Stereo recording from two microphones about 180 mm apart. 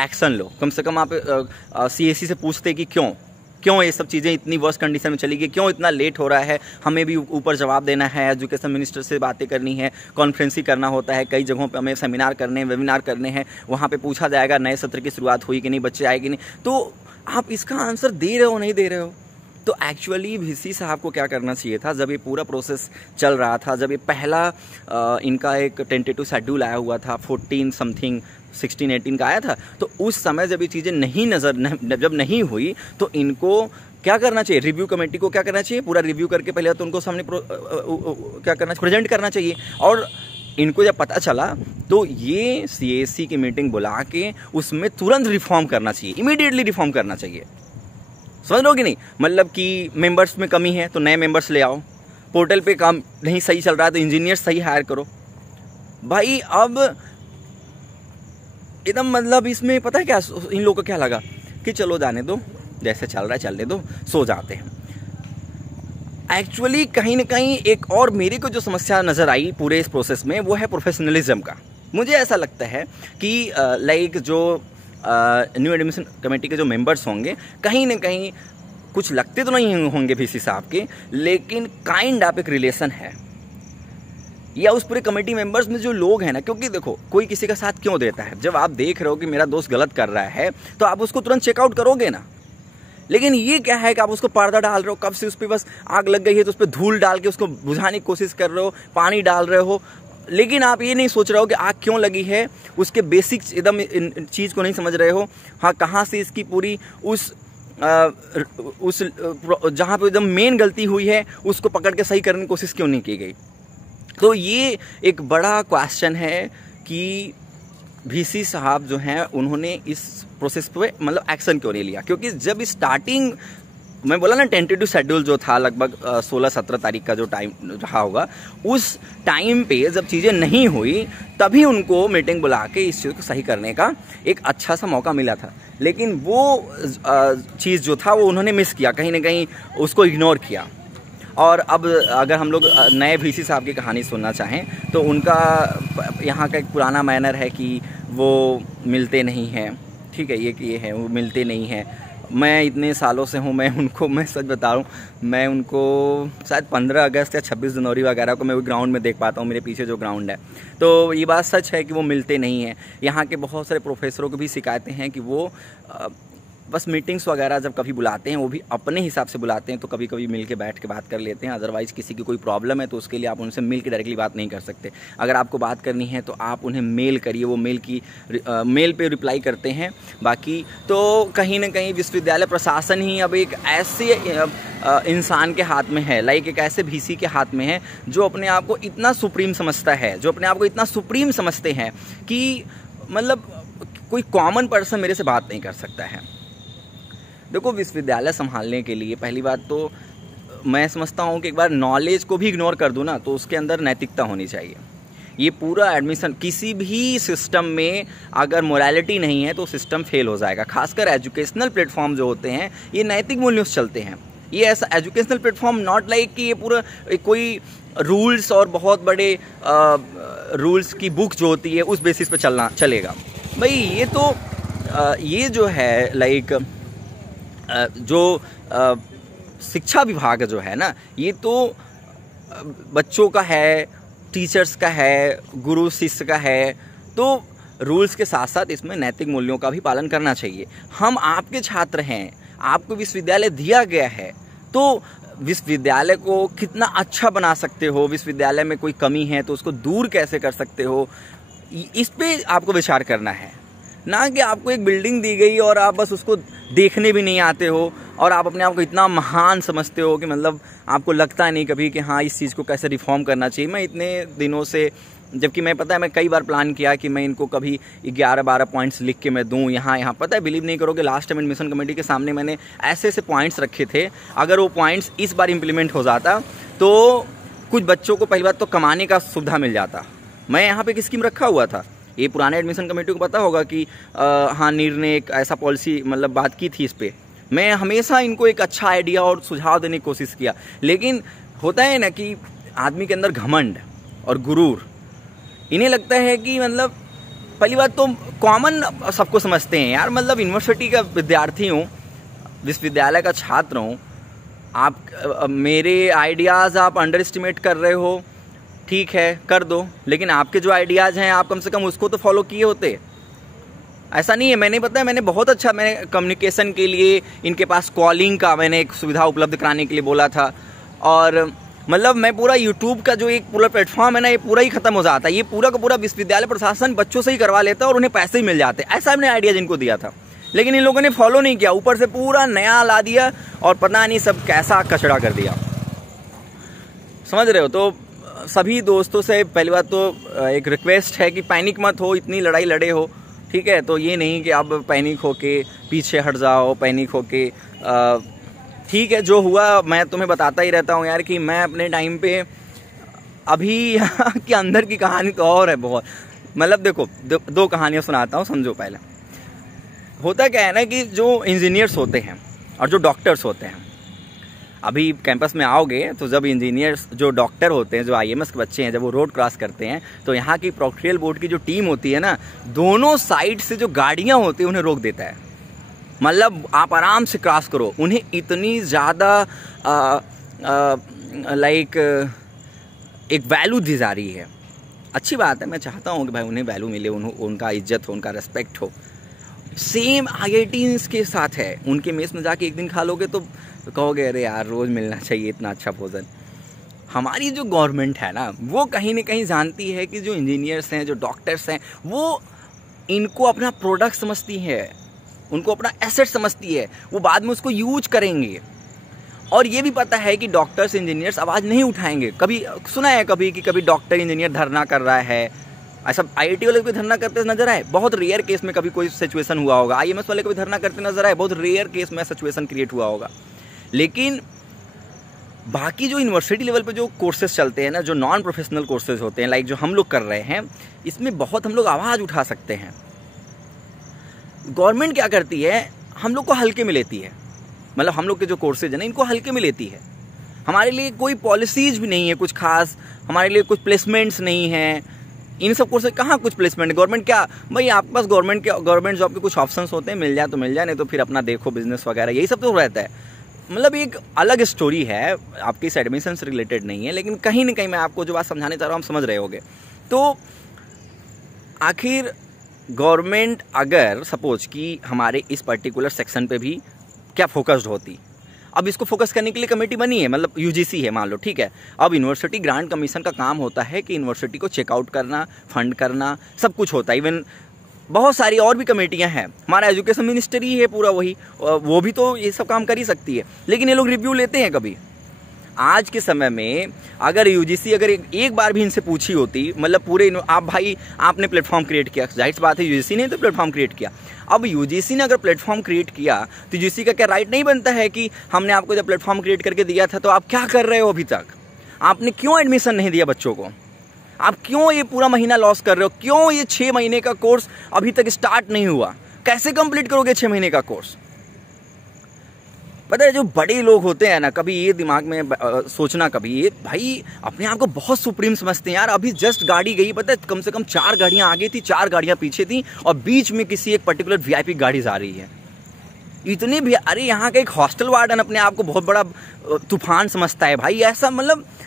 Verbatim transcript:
Action लो। कम से कम आप C S C से पूछते कि क्यों क्यों ये सब चीज़ें इतनी वर्स्ट कंडीशन में चली गई, क्यों इतना लेट हो रहा है, हमें भी ऊपर जवाब देना है, एजुकेशन मिनिस्टर से बातें करनी है, कॉन्फ्रेंसिंग करना होता है, कई जगहों पे हमें सेमिनार करने हैं, वेबिनार करने हैं, वहाँ पे पूछा जाएगा नए सत्र की शुरुआत हुई कि नहीं, बच्चे आए कि नहीं। तो आप इसका आंसर दे रहे हो नहीं दे रहे हो। तो एक्चुअली वीसी साहब को क्या करना चाहिए था, जब ये पूरा प्रोसेस चल रहा था, जब ये पहला आ, इनका एक टेंटेटिव शेड्यूल आया हुआ था, फोर्टीन समथिंग सिक्सटीन एटीन का आया था, तो उस समय जब ये चीज़ें नहीं नज़र न, जब नहीं हुई तो इनको क्या करना चाहिए, रिव्यू कमेटी को क्या करना चाहिए, पूरा रिव्यू करके पहले तो उनको सामने प्रो, आ, आ, आ, क्या करना प्रेजेंट करना चाहिए। और इनको जब पता चला तो ये सी एस सी की मीटिंग बुला के उसमें तुरंत रिफॉर्म करना चाहिए, इमीडिएटली रिफॉर्म करना चाहिए। समझ लो कि नहीं, मतलब कि मेंबर्स में कमी है तो नए मेंबर्स ले आओ, पोर्टल पे काम नहीं सही चल रहा है तो इंजीनियर सही हायर करो। भाई अब एकदम मतलब इसमें पता है क्या इन लोगों को क्या लगा कि चलो जाने दो, जैसे चल रहा है चलने दो, सो जाते हैं। एक्चुअली कहीं ना कहीं एक और मेरे को जो समस्या नज़र आई पूरे इस प्रोसेस में वो है प्रोफेशनलिज्म का। मुझे ऐसा लगता है कि लाइक जो न्यू एडमिशन कमेटी के जो मेंबर्स होंगे कहीं ना कहीं कुछ लगते तो नहीं होंगे वीसी साहब के, लेकिन काइंड ऑफ एक रिलेशन है, या उस पूरे कमेटी मेंबर्स में जो लोग हैं ना, क्योंकि देखो कोई किसी का साथ क्यों देता है, जब आप देख रहे हो कि मेरा दोस्त गलत कर रहा है तो आप उसको तुरंत चेकआउट करोगे ना। लेकिन ये क्या है कि आप उसको पर्दा डाल रहे हो, कब से उस पर बस आग लग गई है तो उस पर धूल डाल के उसको बुझाने की कोशिश कर रहे हो, पानी डाल रहे हो, लेकिन आप ये नहीं सोच रहे हो कि आग क्यों लगी है, उसके बेसिक एकदम चीज़ को नहीं समझ रहे हो। हाँ, कहाँ से इसकी पूरी उस आ, उस जहाँ पे एकदम मेन गलती हुई है उसको पकड़ के सही करने की कोशिश क्यों नहीं की गई। तो ये एक बड़ा क्वेश्चन है कि वीसी साहब जो हैं उन्होंने इस प्रोसेस पे मतलब एक्शन क्यों नहीं लिया, क्योंकि जब स्टार्टिंग मैं बोला ना टेंटेटिव शेड्यूल जो था लगभग सोलह सत्रह तारीख का जो टाइम रहा होगा, उस टाइम पे जब चीज़ें नहीं हुई तभी उनको मीटिंग बुला के इस चीज़ को सही करने का एक अच्छा सा मौका मिला था। लेकिन वो चीज़ जो था वो उन्होंने मिस किया, कहीं ना कहीं उसको इग्नोर किया। और अब अगर हम लोग नए वीसी साहब की कहानी सुनना चाहें तो उनका यहाँ का एक पुराना मैनर है कि वो मिलते नहीं हैं, ठीक है, ये ये है वो मिलते नहीं हैं। मैं इतने सालों से हूँ, मैं उनको मैं सच बता रहा हूँ, मैं उनको शायद पंद्रह अगस्त या छब्बीस जनवरी वगैरह को मैं वो ग्राउंड में देख पाता हूँ, मेरे पीछे जो ग्राउंड है। तो ये बात सच है कि वो मिलते नहीं हैं। यहाँ के बहुत सारे प्रोफेसरों को भी शिकायतें हैं कि वो आ, बस मीटिंग्स वगैरह जब कभी बुलाते हैं वो भी अपने हिसाब से बुलाते हैं, तो कभी कभी मिल के बैठ के बात कर लेते हैं। अदरवाइज़ किसी की कोई प्रॉब्लम है तो उसके लिए आप उनसे मिल के डायरेक्टली बात नहीं कर सकते। अगर आपको बात करनी है तो आप उन्हें मेल करिए, वो मेल की आ, मेल पे रिप्लाई करते हैं। बाकी तो कहीं ना कहीं विश्वविद्यालय प्रशासन ही अब एक ऐसे इंसान के हाथ में है, लाइक एक ऐसे वीसी के हाथ में है जो अपने आप को इतना सुप्रीम समझता है, जो अपने आप को इतना सुप्रीम समझते हैं कि मतलब कोई कॉमन पर्सन मेरे से बात नहीं कर सकता है। देखो, विश्वविद्यालय संभालने के लिए पहली बात तो मैं समझता हूँ कि एक बार नॉलेज को भी इग्नोर कर दूँ ना तो उसके अंदर नैतिकता होनी चाहिए। ये पूरा एडमिशन किसी भी सिस्टम में अगर मोरालिटी नहीं है तो सिस्टम फेल हो जाएगा। खासकर एजुकेशनल प्लेटफॉर्म जो होते हैं ये नैतिक मूल्यों से चलते हैं। ये ऐसा एजुकेशनल प्लेटफॉर्म नॉट लाइक कि ये पूरा कोई रूल्स और बहुत बड़े रूल्स की बुक जो होती है उस बेसिस पे चलना चलेगा। भाई ये तो आ, ये जो है लाइक जो आ, शिक्षा विभाग जो है ना, ये तो बच्चों का है, टीचर्स का है, गुरु शिष्य का है। तो रूल्स के साथ साथ इसमें नैतिक मूल्यों का भी पालन करना चाहिए। हम आपके छात्र हैं, आपको विश्वविद्यालय दिया गया है, तो विश्वविद्यालय को कितना अच्छा बना सकते हो, विश्वविद्यालय में कोई कमी है तो उसको दूर कैसे कर सकते हो, इस पे आपको विचार करना है। ना कि आपको एक बिल्डिंग दी गई और आप बस उसको देखने भी नहीं आते हो और आप अपने आप को इतना महान समझते हो कि मतलब आपको लगता नहीं कभी कि हाँ इस चीज़ को कैसे रिफॉर्म करना चाहिए। मैं इतने दिनों से, जबकि मैं पता है मैं कई बार प्लान किया कि मैं इनको कभी ग्यारह बारह पॉइंट्स लिख के मैं दूं यहाँ यहाँ पता है, बिलीव नहीं करोगे, लास्ट टाइम एडमिशन कमेटी के सामने मैंने ऐसे ऐसे पॉइंट्स रखे थे। अगर वो पॉइंट्स इस बार इम्प्लीमेंट हो जाता तो कुछ बच्चों को पहली बात तो कमाने का सुविधा मिल जाता, मैं यहाँ पे एक स्कीम रखा हुआ था, ये पुराने एडमिशन कमेटी को पता होगा कि आ, हाँ नीर ने एक ऐसा पॉलिसी मतलब बात की थी इस पर। मैं हमेशा इनको एक अच्छा आइडिया और सुझाव देने की कोशिश किया, लेकिन होता है ना कि आदमी के अंदर घमंड और गुरूर, इन्हें लगता है कि मतलब पहली बात तो कॉमन सबको समझते हैं यार, मतलब यूनिवर्सिटी का विद्यार्थी हूँ, विश्वविद्यालय का छात्र हूँ, आप मेरे आइडियाज़ आप अंडर एस्टिमेट कर रहे हो, ठीक है कर दो, लेकिन आपके जो आइडियाज़ हैं आप कम से कम उसको तो फॉलो किए होते। ऐसा नहीं है, मैंने पता है मैंने बहुत अच्छा मैंने कम्युनिकेशन के लिए इनके पास कॉलिंग का मैंने एक सुविधा उपलब्ध कराने के लिए बोला था, और मतलब मैं पूरा यूट्यूब का जो एक पूरा प्लेटफॉर्म है ना, ये पूरा ही खत्म हो जाता है, ये पूरा का पूरा विश्वविद्यालय प्रशासन बच्चों से ही करवा लेता है और उन्हें पैसे ही मिल जाते, ऐसा हमने आइडिया जिनको दिया था, लेकिन इन लोगों ने फॉलो नहीं किया, ऊपर से पूरा नया ला दिया और पता नहीं सब कैसा कचड़ा कर दिया, समझ रहे हो। तो सभी दोस्तों से पहली बात तो एक रिक्वेस्ट है कि पैनिक मत हो, इतनी लड़ाई लड़े हो, ठीक है, तो ये नहीं कि आप पैनिक होके पीछे हट जाओ, पैनिक होके ठीक है जो हुआ मैं तुम्हें बताता ही रहता हूँ यार कि मैं अपने टाइम पे अभी यहाँ के अंदर की कहानी तो और है बहुत, मतलब देखो दो, दो कहानियाँ सुनाता हूँ, समझो। पहले होता क्या है ना कि जो इंजीनियर्स होते हैं और जो डॉक्टर्स होते हैं, अभी कैंपस में आओगे तो जब इंजीनियर्स जो डॉक्टर होते हैं, जो आईएमएस के बच्चे हैं, जब वो रोड क्रॉस करते हैं तो यहाँ की प्रोक्ट्रियल बोर्ड की जो टीम होती है ना, दोनों साइड से जो गाड़ियाँ होती हैं उन्हें रोक देता है, मतलब आप आराम से क्रॉस करो। उन्हें इतनी ज़्यादा लाइक एक वैल्यू दी जा रही है, अच्छी बात है, मैं चाहता हूँ कि भाई उन्हें वैल्यू मिले, उन, उनका इज्जत हो, उनका रेस्पेक्ट हो। सेम आईआईटीज़ के साथ है, उनके मेस में जाके एक दिन खा लोगे तो कहोगे अरे यार रोज़ मिलना चाहिए इतना अच्छा भोजन। हमारी जो गवर्नमेंट है ना, वो कहीं ना कहीं जानती है कि जो इंजीनियर्स हैं, जो डॉक्टर्स हैं, वो इनको अपना प्रोडक्ट समझती है, उनको अपना एसेट समझती है, वो बाद में उसको यूज करेंगे। और ये भी पता है कि डॉक्टर्स इंजीनियर्स आवाज़ नहीं उठाएंगे। कभी सुना है कभी कि कभी डॉक्टर इंजीनियर धरना कर रहा है, ऐसा आईआईटी वाले कोई धरना करते नजर आए? बहुत रेयर केस में कभी कोई सिचुएशन हुआ होगा। आईएमएस वाले कभी धरना करते नजर आए? बहुत रेयर केस में सिचुएशन क्रिएट हुआ होगा। लेकिन बाकी जो यूनिवर्सिटी लेवल पे जो कोर्सेज चलते हैं ना, जो नॉन प्रोफेशनल कोर्सेज होते हैं, लाइक जो हम लोग कर रहे हैं, इसमें बहुत हम लोग आवाज़ उठा सकते हैं। गवर्नमेंट क्या करती है, हम लोग को हल्के में लेती है, मतलब हम लोग के जो कोर्सेज है ना, इनको हल्के में लेती है। हमारे लिए कोई पॉलिसीज भी नहीं है कुछ खास, हमारे लिए कुछ प्लेसमेंट्स नहीं है। इन सब कोर्सेज कहाँ कुछ प्लेसमेंट है? गवर्नमेंट क्या भाई, आपके पास गवर्नमेंट के गवर्नमेंट जॉब के कुछ ऑप्शंस होते हैं, मिल जाए तो मिल जाए, नहीं तो फिर अपना देखो बिजनेस वगैरह, यही सब तो रहता है। मतलब एक अलग स्टोरी है, आपके इस एडमिशन से रिलेटेड नहीं है, लेकिन कहीं ना कहीं मैं आपको जो बात समझाने चाह रहा हूँ हम समझ रहे होंगे। तो आखिर गवर्नमेंट अगर सपोज कि हमारे इस पर्टिकुलर सेक्शन पे भी क्या फोकस्ड होती, अब इसको फोकस करने के लिए कमेटी बनी है, मतलब यूजीसी है मान लो, ठीक है। अब यूनिवर्सिटी ग्रांट कमीशन का काम होता है कि यूनिवर्सिटी को चेकआउट करना, फंड करना, सब कुछ होता है। इवन बहुत सारी और भी कमेटियां हैं, हमारा एजुकेशन मिनिस्ट्री है पूरा, वही वो भी तो ये सब काम कर ही सकती है, लेकिन ये लोग रिव्यू लेते हैं कभी? आज के समय में अगर यूजीसी अगर एक, एक बार भी इनसे पूछी होती, मतलब पूरे आप भाई आपने प्लेटफॉर्म क्रिएट किया, जाहिर सी बात है यूजीसी ने तो प्लेटफॉर्म क्रिएट किया। अब यूजीसी ने अगर प्लेटफॉर्म क्रिएट किया तो यूजीसी का क्या राइट नहीं बनता है कि हमने आपको जब प्लेटफॉर्म क्रिएट करके दिया था तो आप क्या कर रहे हो अभी तक? आपने क्यों एडमिशन नहीं दिया बच्चों को? आप क्यों ये पूरा महीना लॉस कर रहे हो? क्यों ये छः महीने का कोर्स अभी तक स्टार्ट नहीं हुआ? कैसे कंप्लीट करोगे छः महीने का कोर्स? पता है जो बड़े लोग होते हैं ना, कभी ये दिमाग में आ, सोचना कभी ये भाई अपने आप को बहुत सुप्रीम समझते हैं यार। अभी जस्ट गाड़ी गई, पता है कम से कम चार गाड़ियां आगे थी, चार गाड़ियां पीछे थी, और बीच में किसी एक पर्टिकुलर वीआईपी गाड़ी जा रही है। इतनी भी, अरे यहाँ का एक हॉस्टल वार्डन अपने आप को बहुत बड़ा तूफान समझता है भाई, ऐसा मतलब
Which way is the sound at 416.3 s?
5° right (ahead or behind).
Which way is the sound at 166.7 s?
10° right (ahead or behind).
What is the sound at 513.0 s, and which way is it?
A man's voice, 10° right (ahead or behind).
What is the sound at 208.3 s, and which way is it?
Speech, 5° right (ahead or behind).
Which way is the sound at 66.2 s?
10° right (ahead or behind).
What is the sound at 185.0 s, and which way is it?
Speech, 10° right (ahead or behind).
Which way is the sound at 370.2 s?
5° right (ahead or behind).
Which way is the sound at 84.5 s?
5° right (ahead or behind).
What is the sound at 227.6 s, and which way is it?
Speech, 5° right (ahead or behind).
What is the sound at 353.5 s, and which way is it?
A man's voice, 10° right (ahead or behind).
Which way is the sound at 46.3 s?
5° right (ahead or behind).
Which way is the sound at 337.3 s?
5° right (ahead or behind).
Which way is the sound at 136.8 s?
5° right (ahead or behind).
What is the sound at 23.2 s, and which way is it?
Speech, 5° right (ahead or behind).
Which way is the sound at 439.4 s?
5° right (ahead or behind).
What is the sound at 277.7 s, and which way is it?
A man's voice, 5° right (ahead or behind).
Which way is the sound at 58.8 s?
10° right (ahead or behind).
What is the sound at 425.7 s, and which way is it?
A man's voice, 5° right (ahead or behind).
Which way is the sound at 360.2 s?
5° right (ahead or behind).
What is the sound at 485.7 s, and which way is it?
A man's voice, 10° right (ahead or behind).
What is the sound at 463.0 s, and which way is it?
Speech, 5° right (ahead or behind).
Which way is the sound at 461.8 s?
10° right (ahead or behind).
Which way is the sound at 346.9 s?
10° right (ahead or behind).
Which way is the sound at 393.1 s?
10° right (ahead or behind).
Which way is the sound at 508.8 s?
5° right (ahead or behind).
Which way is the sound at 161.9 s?
5° right (ahead or behind).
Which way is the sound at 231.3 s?
5° right (ahead or behind).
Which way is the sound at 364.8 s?
10° right (ahead or behind).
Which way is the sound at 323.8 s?
5° right (ahead or behind).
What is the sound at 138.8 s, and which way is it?
A man's voice, 5° right (ahead or behind).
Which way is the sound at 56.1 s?
5° right (ahead or behind).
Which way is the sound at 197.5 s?
15° right (ahead or behind).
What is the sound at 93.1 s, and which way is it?
Speech, 10° right (ahead or behind).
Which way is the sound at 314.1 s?
5° right (ahead or behind).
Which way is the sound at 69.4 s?
5° right (ahead or behind).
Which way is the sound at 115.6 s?
5° right (ahead or behind).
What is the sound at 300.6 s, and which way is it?
A man's voice, 5° right (ahead or behind).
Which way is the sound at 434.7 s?
5° right (ahead or behind).